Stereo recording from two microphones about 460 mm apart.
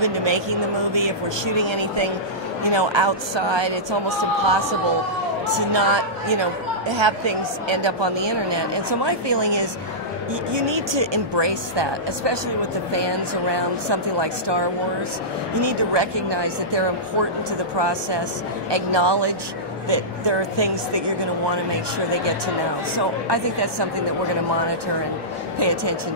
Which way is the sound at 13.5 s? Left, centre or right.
Right.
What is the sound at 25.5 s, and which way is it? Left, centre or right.
A woman's voice, right.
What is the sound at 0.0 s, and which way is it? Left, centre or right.
A man's voice, right.